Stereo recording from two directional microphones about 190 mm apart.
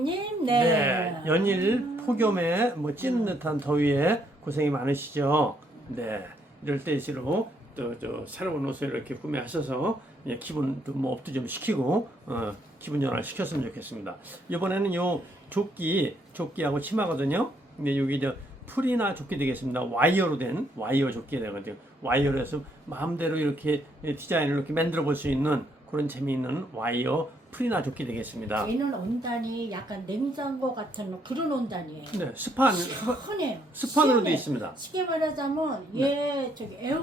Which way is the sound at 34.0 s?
10° right (ahead or behind).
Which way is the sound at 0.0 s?
25° right (ahead or behind).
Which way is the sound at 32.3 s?
10° right (ahead or behind).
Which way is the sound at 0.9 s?
10° right (ahead or behind).